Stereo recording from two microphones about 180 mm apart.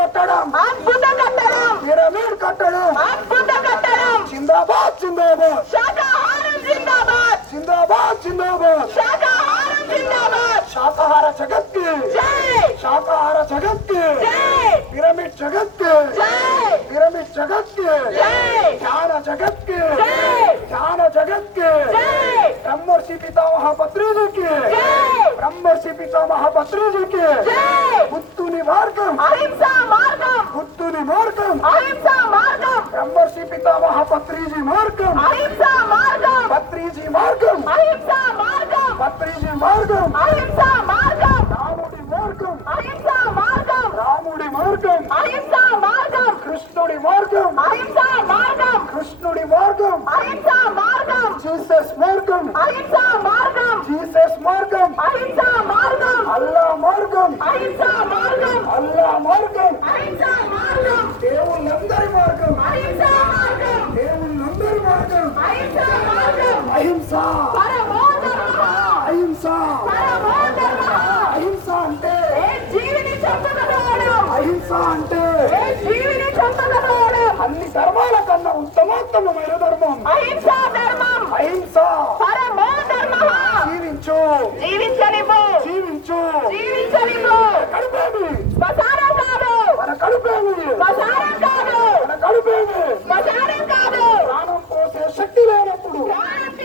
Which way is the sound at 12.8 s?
30° left (ahead or behind).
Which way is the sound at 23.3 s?
30° left (ahead or behind).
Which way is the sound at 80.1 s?
35° left (ahead or behind).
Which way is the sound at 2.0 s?
30° left (ahead or behind).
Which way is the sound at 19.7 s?
30° left (ahead or behind).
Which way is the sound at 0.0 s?
25° left (ahead or behind).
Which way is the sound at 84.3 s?
40° left (ahead or behind).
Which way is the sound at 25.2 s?
20° left (ahead or behind).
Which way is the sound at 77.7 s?
35° left (ahead or behind).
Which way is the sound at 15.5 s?
25° left (ahead or behind).